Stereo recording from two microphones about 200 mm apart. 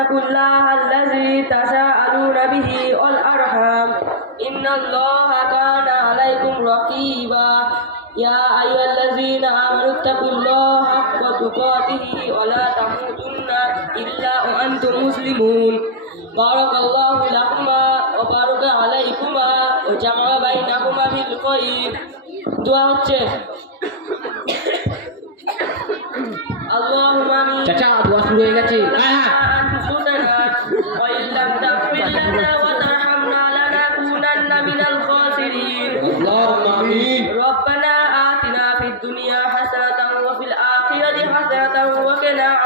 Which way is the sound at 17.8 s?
55° right (ahead or behind).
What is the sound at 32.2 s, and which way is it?
Music, 55° right (ahead or behind).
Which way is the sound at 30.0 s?
55° right (ahead or behind).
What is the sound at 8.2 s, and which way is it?
Music, 55° right (ahead or behind).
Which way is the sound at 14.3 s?
55° right (ahead or behind).